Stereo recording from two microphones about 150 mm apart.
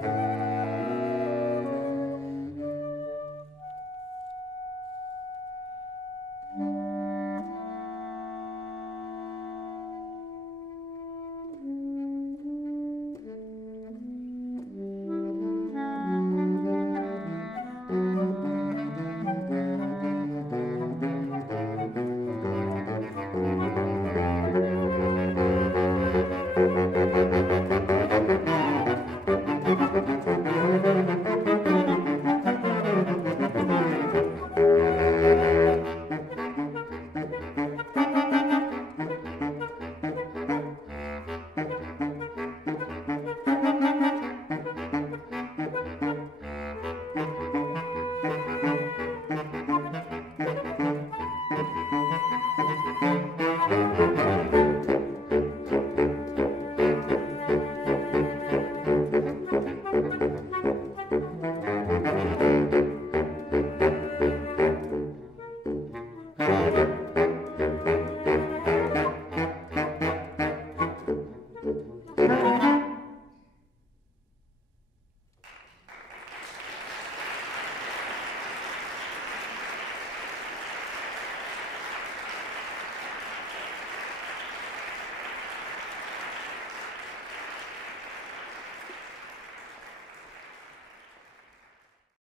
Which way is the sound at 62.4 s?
20° left (ahead or behind).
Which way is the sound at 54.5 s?
20° left (ahead or behind).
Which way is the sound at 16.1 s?
20° left (ahead or behind).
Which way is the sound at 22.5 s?
Centre (ahead or behind).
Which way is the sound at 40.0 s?
20° left (ahead or behind).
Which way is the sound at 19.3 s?
20° left (ahead or behind).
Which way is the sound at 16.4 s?
20° left (ahead or behind).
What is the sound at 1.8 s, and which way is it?
Music, 20° left (ahead or behind).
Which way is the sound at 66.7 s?
25° left (ahead or behind).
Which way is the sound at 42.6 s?
20° left (ahead or behind).